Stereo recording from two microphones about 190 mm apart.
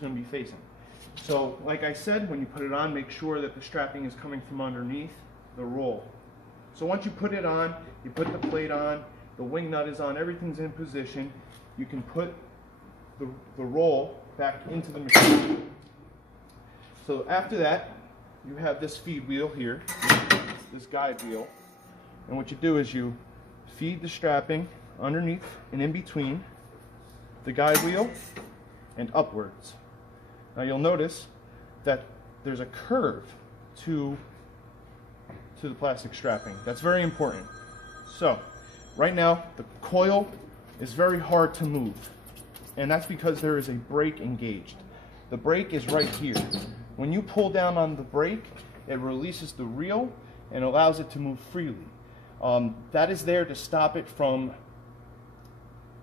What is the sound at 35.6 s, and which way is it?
Speech, 25° left (ahead or behind).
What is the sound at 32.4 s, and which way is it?
Speech, 25° left (ahead or behind).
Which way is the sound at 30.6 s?
25° left (ahead or behind).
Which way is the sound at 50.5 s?
30° left (ahead or behind).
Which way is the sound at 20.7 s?
25° left (ahead or behind).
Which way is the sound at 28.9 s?
25° left (ahead or behind).